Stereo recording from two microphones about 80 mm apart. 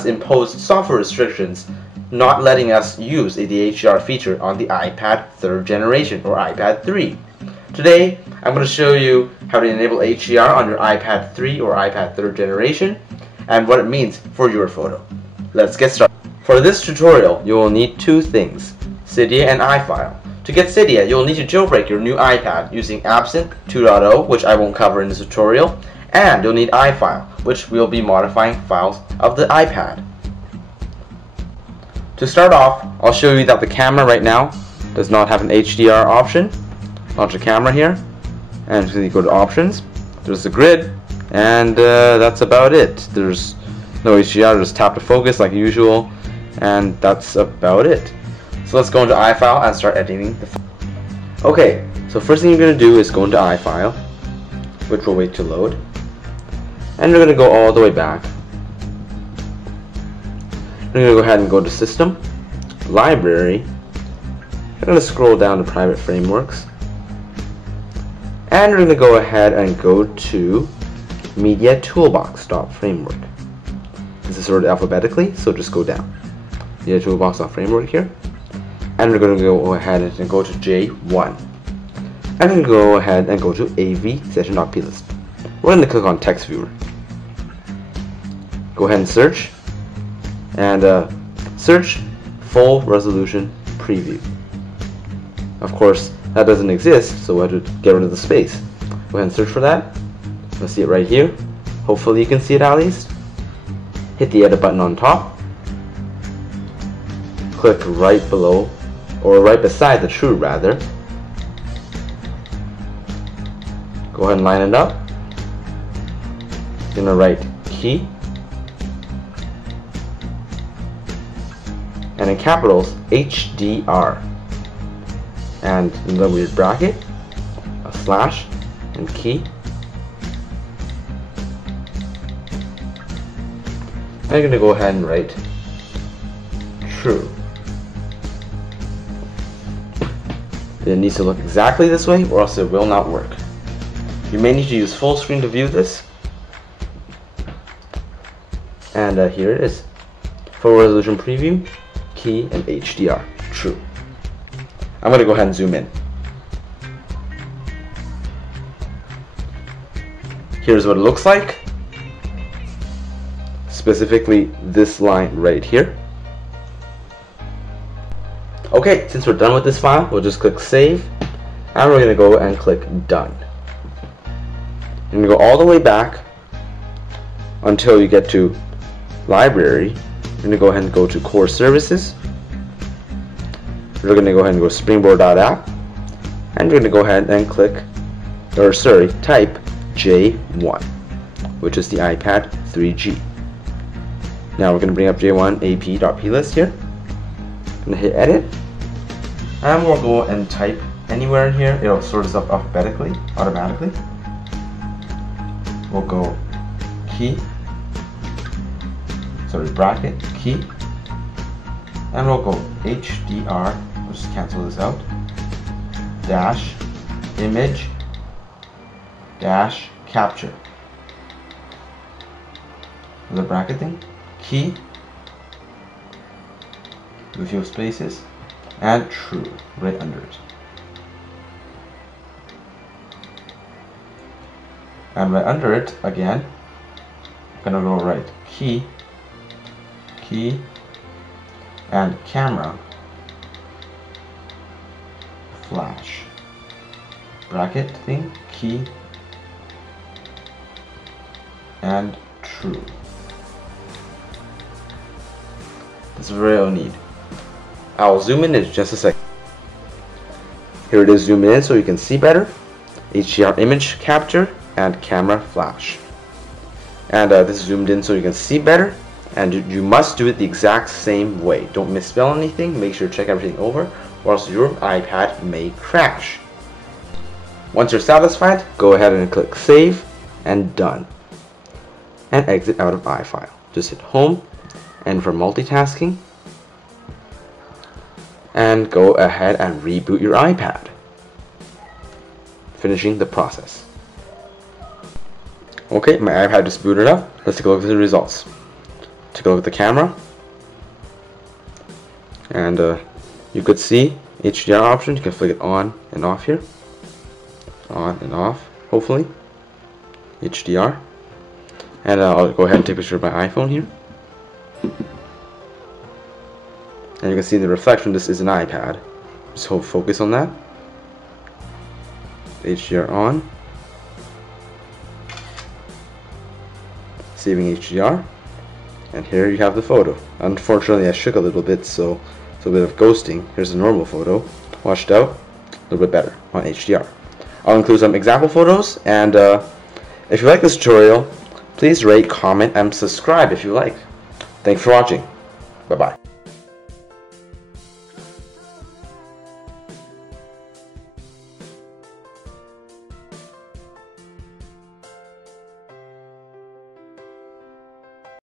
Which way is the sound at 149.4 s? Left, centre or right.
Centre.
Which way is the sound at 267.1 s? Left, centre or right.
Centre.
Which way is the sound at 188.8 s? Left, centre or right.
Centre.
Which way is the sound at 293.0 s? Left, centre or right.
Centre.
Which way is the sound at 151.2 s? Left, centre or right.
Centre.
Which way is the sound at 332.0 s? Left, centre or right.
Centre.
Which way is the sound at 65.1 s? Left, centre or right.
Centre.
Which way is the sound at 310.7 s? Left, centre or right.
Centre.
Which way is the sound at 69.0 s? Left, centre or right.
Centre.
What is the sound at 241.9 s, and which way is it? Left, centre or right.
Speech, centre.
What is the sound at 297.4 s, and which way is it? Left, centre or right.
Speech, centre.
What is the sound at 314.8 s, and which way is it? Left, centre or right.
Music, centre.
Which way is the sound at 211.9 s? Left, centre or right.
Centre.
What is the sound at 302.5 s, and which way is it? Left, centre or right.
Speech, centre.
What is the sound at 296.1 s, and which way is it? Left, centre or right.
Speech, centre.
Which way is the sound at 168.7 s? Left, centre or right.
Centre.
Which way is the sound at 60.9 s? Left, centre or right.
Centre.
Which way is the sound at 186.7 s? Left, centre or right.
Centre.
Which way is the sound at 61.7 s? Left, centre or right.
Left.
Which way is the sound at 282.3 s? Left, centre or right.
Centre.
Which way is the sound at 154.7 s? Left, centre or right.
Centre.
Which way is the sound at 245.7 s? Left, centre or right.
Centre.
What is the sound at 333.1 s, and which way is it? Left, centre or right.
Speech, centre.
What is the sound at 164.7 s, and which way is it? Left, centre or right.
Speech, left.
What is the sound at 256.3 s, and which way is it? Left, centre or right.
Speech, centre.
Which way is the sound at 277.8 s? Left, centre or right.
Centre.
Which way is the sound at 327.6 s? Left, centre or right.
Centre.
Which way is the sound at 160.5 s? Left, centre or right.
Centre.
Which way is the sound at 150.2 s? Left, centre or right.
Centre.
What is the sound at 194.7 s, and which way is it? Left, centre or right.
Speech, centre.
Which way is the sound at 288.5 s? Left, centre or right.
Centre.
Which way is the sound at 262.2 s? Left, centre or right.
Centre.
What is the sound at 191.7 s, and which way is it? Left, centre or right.
Speech, centre.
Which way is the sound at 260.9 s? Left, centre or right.
Centre.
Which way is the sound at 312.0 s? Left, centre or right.
Centre.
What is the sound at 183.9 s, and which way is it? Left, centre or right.
Speech, centre.